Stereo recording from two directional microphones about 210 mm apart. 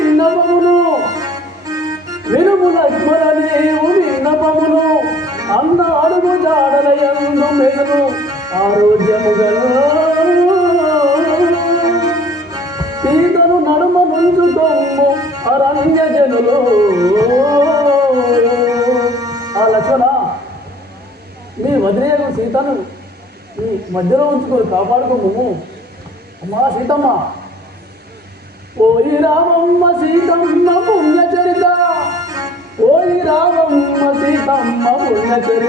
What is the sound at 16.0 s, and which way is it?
Music, 15° right (ahead or behind).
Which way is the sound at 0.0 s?
15° right (ahead or behind).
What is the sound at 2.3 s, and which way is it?
Music, 15° right (ahead or behind).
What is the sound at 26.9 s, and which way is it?
A man's voice, 20° right (ahead or behind).